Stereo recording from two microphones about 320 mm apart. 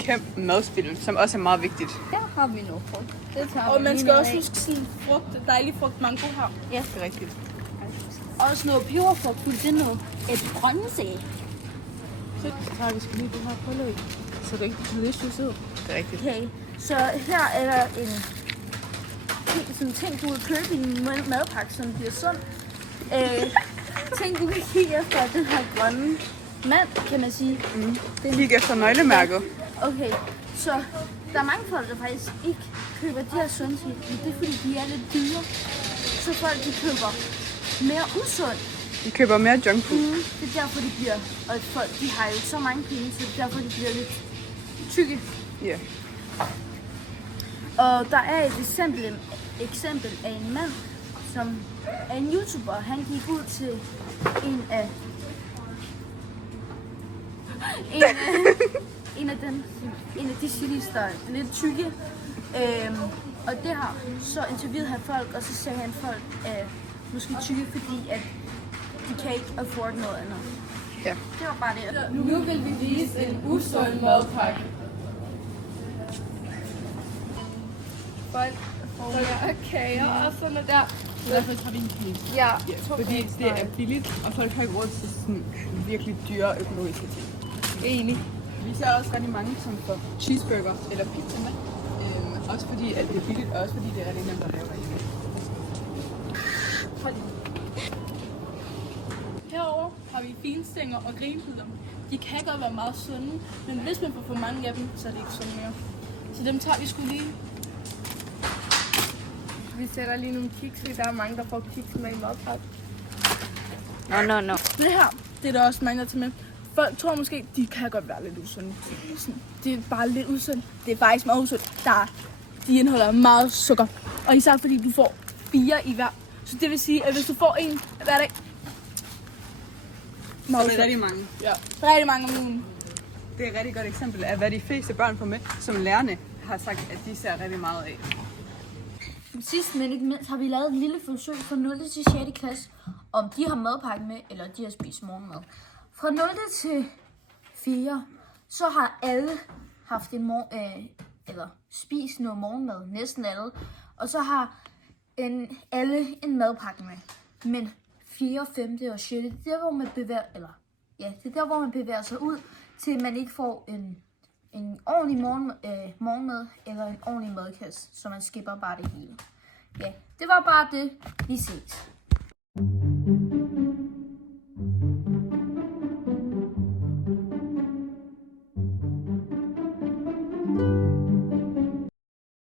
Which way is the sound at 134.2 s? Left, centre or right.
Centre.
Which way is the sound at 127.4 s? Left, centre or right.
Centre.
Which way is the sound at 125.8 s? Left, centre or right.
Centre.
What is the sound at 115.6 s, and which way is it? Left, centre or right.
Speech, centre.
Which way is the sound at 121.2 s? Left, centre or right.
Centre.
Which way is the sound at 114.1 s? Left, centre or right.
Centre.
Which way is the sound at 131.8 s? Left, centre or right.
Centre.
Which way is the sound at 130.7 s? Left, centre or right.
Left.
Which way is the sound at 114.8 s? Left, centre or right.
Left.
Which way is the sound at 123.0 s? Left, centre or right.
Centre.